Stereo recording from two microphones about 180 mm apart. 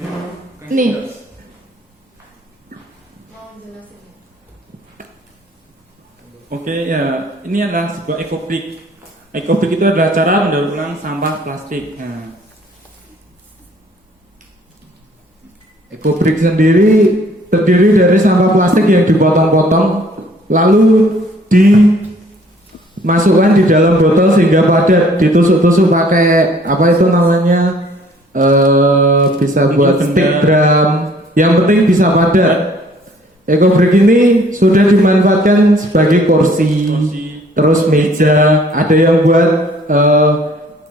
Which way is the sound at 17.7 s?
45° right (ahead or behind).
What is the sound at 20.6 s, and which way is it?
Speech, 45° right (ahead or behind).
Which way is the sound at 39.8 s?
50° right (ahead or behind).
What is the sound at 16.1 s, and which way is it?
A man's voice, 50° right (ahead or behind).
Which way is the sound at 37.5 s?
50° right (ahead or behind).